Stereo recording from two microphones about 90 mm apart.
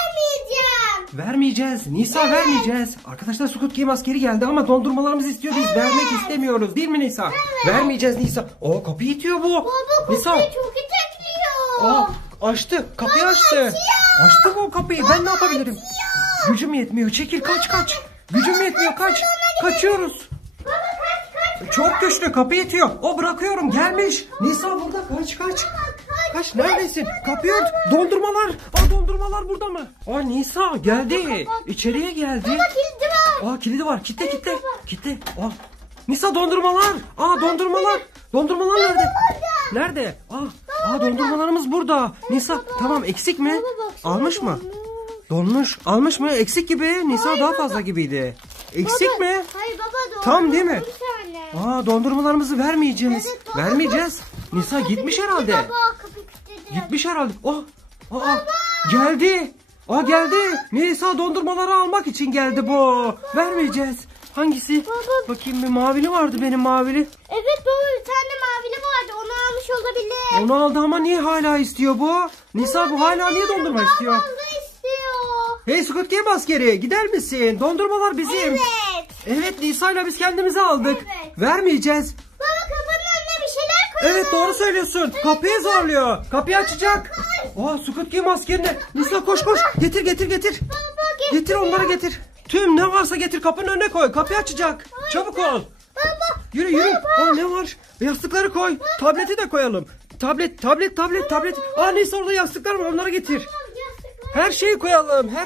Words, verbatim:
Vermeyeceğim. Vermeyeceğiz. Nisa evet. vermeyeceğiz. Arkadaşlar Squid Game askeri geldi ama dondurmalarımızı istiyor. Biz evet. vermek istemiyoruz. Değil mi Nisa? Evet. Vermeyeceğiz Nisa. Oo kapıyı itiyor bu. Baba kapıyı Nisa. çok itekliyor. Aa açtı. Kapıyı Baba, açtı. Açıyor. Açtı bu kapıyı. Baba, ben ne yapabilirim? Açıyor. Gücüm yetmiyor. Çekil kaç kaç. Gücüm yetmiyor kaç. Kaçıyoruz. Baba kaç kaç. Çok güçlü kapıyı itiyor. O bırakıyorum gelmiş. Nisa burada kaç kaç. Kaç neredesin? Kapıyı ört. Dondurmalar. Aa dondurmalar burada mı? Aa Nisa geldi. İçeriye geldi. Baba kilidi var. Aa kilidi var. Kitle evet, kitle. Baba. Kitle. Aa Nisa dondurmalar. Aa dondurmalar. Dondurmalar baba, nerede? Burada. Nerede? Aa, baba, aa dondurmalarımız burada. Evet, Nisa baba. Tamam eksik mi? Baba, almış mı? Donmuş. Almış mı? Eksik gibi. Nisa hayır, daha fazla baba. gibiydi. Eksik baba. mi? Hayır baba doğru. Tam değil mi? Aa dondurmalarımızı vermeyeceğiz. Evet, baba, vermeyeceğiz. Baba. Nisa baba, gitmiş herhalde. Baba, gitmiş herhalde. Oh. Aa, baba. geldi. Aa geldi. Nisa dondurmaları almak için geldi bu. Baba. Vermeyeceğiz. Hangisi? Baba. Bakayım bir mavili vardı benim mavili. Evet baba bir tane mavili vardı. Onu almış olabilir. Onu aldı ama niye hala istiyor bu? Nisa baba, bu hala niye dondurma baba istiyor? istiyor? Hey Squid Game askeri gider misin? Dondurmalar bizim. Evet. Evet Nisa'yla biz kendimize aldık. Evet. Vermeyeceğiz. Baba kapının önüne bir şeyler koyalım. Evet doğru söylüyorsun. Evet, kapıyı baba. zorluyor. Kapıyı açacak. Aa Squid Game askerine. Nisa koş koş. Getir getir getir. Baba, getir onları getir. Tüm ne varsa getir kapının önüne koy. Kapıyı açacak. Ay, çabuk ol. Baba. Yürü yürü. Baba. Aa ne var? Yastıkları koy. Baba. Tableti de koyalım. Tablet tablet tablet tablet. Aa Nisa orada yastıklar var onları getir. Baba, her şeyi koyalım. Her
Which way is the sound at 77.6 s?
20° left (ahead or behind).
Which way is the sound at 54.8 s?
15° left (ahead or behind).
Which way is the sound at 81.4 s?
35° left (ahead or behind).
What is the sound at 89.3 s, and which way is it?
Snicker, 35° left (ahead or behind).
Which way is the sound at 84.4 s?
25° left (ahead or behind).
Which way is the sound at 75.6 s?
30° left (ahead or behind).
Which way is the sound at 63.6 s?
25° left (ahead or behind).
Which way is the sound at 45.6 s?
30° left (ahead or behind).